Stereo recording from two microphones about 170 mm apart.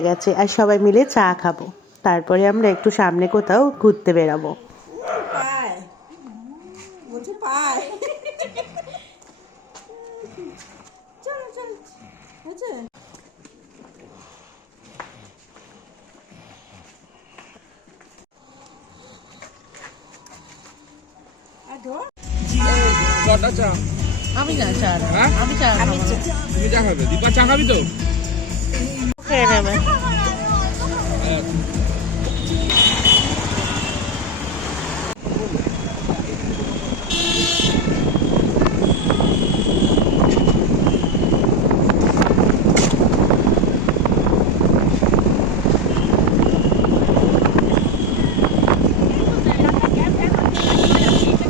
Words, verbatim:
গেছে আর সবাই মিলে চা খাবো, তারপরে আমরা একটু সামনে কোথাও ঘুরতে বেরাবো। আমি না চা আমি চা আমি তুমি চা খাবে? দীপা চা খাবি তো? খেয়ে নেবে।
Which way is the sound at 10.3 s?
15° right (ahead or behind).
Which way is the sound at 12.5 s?
25° right (ahead or behind).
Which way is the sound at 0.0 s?
25° left (ahead or behind).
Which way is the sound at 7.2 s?
25° right (ahead or behind).